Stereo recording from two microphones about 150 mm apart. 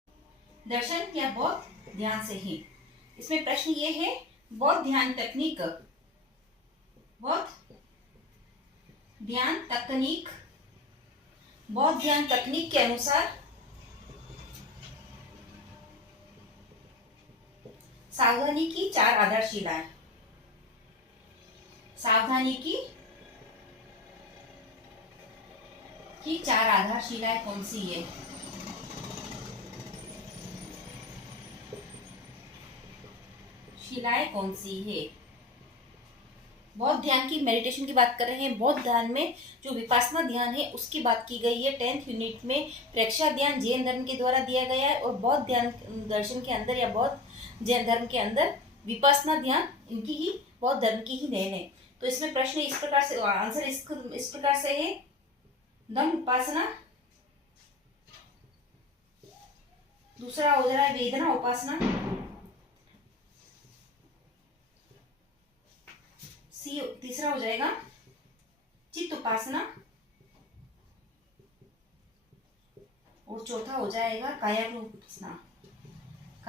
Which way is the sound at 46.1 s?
45° right (ahead or behind).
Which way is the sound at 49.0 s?
45° right (ahead or behind).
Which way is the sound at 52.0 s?
45° right (ahead or behind).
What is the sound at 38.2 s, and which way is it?
A woman's voice, 50° right (ahead or behind).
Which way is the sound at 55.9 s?
35° right (ahead or behind).